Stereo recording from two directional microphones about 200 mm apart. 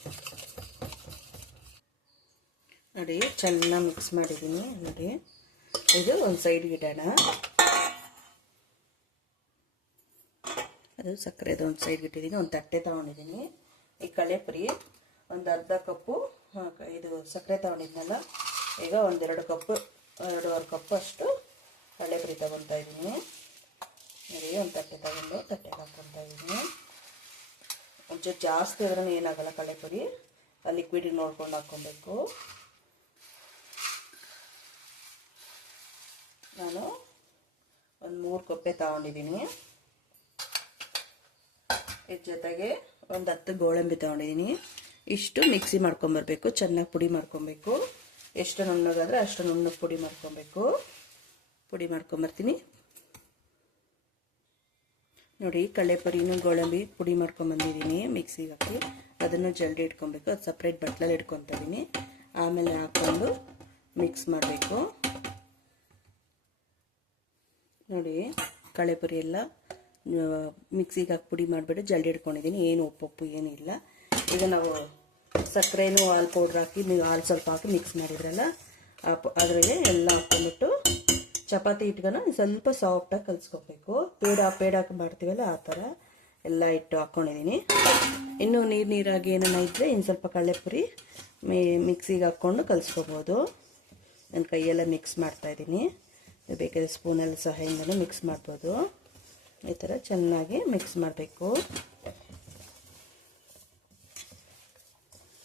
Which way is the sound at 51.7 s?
55° left (ahead or behind).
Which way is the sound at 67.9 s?
50° left (ahead or behind).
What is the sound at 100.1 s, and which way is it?
Speech, 40° left (ahead or behind).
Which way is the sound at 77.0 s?
45° left (ahead or behind).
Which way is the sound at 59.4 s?
55° left (ahead or behind).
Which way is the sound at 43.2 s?
50° left (ahead or behind).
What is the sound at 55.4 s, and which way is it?
Speech, 55° left (ahead or behind).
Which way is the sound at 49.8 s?
45° left (ahead or behind).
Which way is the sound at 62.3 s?
50° left (ahead or behind).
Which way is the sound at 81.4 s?
40° left (ahead or behind).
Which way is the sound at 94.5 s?
40° left (ahead or behind).